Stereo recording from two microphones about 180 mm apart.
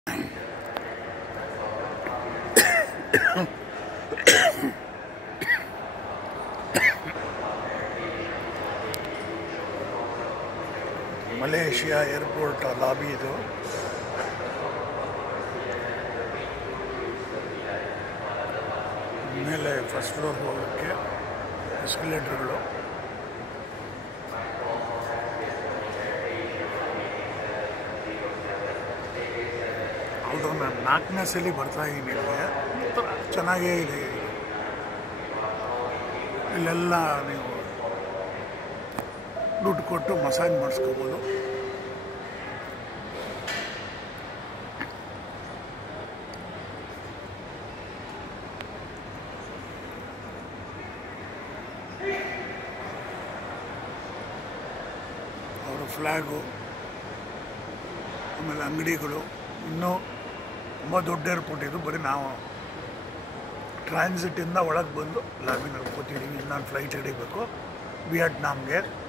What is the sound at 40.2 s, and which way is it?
Speech, 20° right (ahead or behind).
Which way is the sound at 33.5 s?
15° right (ahead or behind).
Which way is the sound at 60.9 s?
Centre (ahead or behind).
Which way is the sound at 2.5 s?
20° right (ahead or behind).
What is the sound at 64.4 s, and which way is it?
Speech, centre (ahead or behind).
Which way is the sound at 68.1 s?
Centre (ahead or behind).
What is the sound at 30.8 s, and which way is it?
Speech, 15° right (ahead or behind).